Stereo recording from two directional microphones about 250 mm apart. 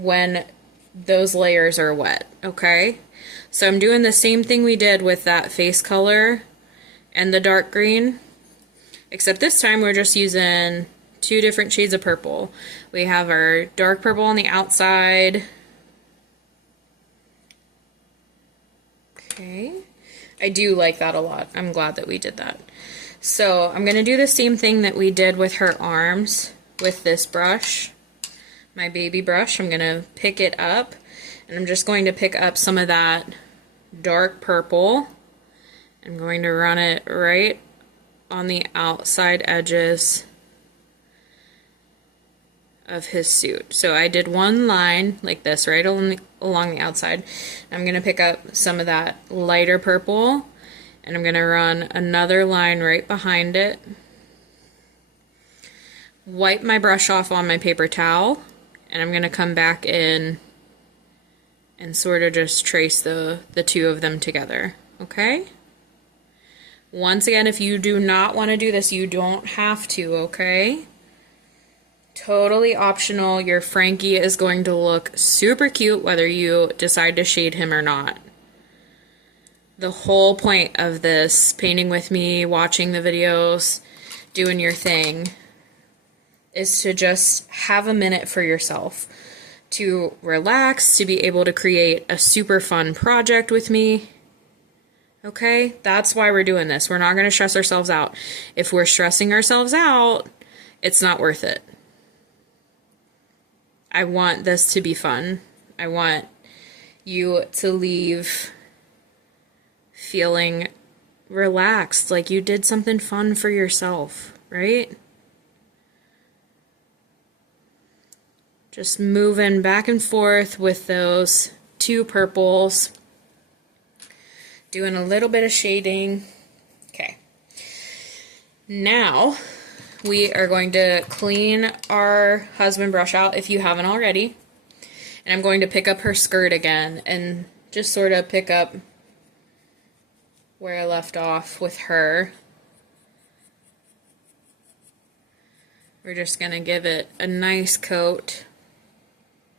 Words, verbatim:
when those layers are wet, okay? So I'm doing the same thing we did with that face color and the dark green, except this time we're just using two different shades of purple. We have our dark purple on the outside. Okay, I do like that a lot. I'm glad that we did that. So I'm going to do the same thing that we did with her arms with this brush, my baby brush. I'm going to pick it up, and I'm just going to pick up some of that dark purple. I'm going to run it right on the outside edges of his suit. So I did one line like this right along the, along the outside. I'm going to pick up some of that lighter purple, and I'm going to run another line right behind it. Wipe my brush off on my paper towel, and I'm going to come back in and sort of just trace the, the two of them together, okay? Once again, if you do not want to do this, you don't have to, okay? Totally optional. Your Frankie is going to look super cute whether you decide to shade him or not. The whole point of this, painting with me, watching the videos, doing your thing, is to just have a minute for yourself, to relax, to be able to create a super fun project with me. Okay? That's why we're doing this. We're not going to stress ourselves out. If we're stressing ourselves out, it's not worth it. I want this to be fun. I want you to leave feeling relaxed, like you did something fun for yourself, right? Just moving back and forth with those two purples, doing a little bit of shading. Okay. Now we are going to clean our husband brush out if you haven't already. And I'm going to pick up her skirt again and just sort of pick up where I left off with her. We're just going to give it a nice coat.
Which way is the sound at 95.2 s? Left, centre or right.
Right.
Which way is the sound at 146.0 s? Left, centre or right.
Right.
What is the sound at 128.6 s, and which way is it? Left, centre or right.
Speech, right.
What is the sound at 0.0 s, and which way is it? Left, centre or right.
Speech, right.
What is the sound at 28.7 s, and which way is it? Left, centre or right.
Speech, right.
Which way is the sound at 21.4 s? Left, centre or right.
Right.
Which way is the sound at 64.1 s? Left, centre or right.
Right.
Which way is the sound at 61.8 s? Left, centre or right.
Right.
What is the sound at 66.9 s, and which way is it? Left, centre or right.
Speech, right.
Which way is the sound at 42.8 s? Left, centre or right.
Right.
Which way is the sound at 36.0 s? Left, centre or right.
Right.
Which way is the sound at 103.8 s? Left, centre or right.
Right.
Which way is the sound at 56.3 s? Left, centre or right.
Right.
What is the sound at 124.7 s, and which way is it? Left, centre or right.
Speech, right.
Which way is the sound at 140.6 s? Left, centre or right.
Right.